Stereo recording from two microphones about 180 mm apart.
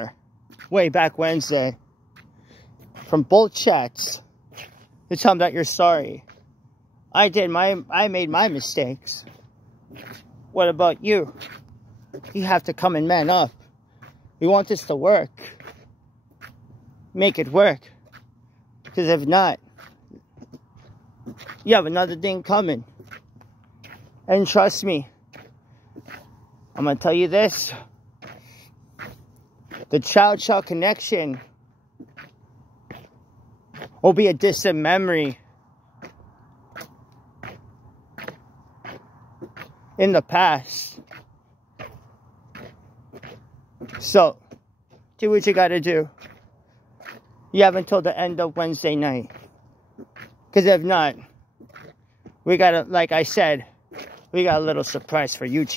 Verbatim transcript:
way back Wednesday from both chats to tell them that you're sorry. I did my, I made my mistakes. What about you? You have to come and man up. We want this to work. Make it work. Because if not, you have another thing coming. And trust me, I'm going to tell you this. The Chow Chow connection will be a distant memory. In the past. So, do what you gotta do. You have until the end of Wednesday night. Because if not, we got a, like I said, we got a little surprise for you.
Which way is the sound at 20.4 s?
60° right (ahead or behind).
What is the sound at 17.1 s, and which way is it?
Speech, 20° left (ahead or behind).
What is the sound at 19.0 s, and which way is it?
Speech, 20° left (ahead or behind).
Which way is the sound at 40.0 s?
10° left (ahead or behind).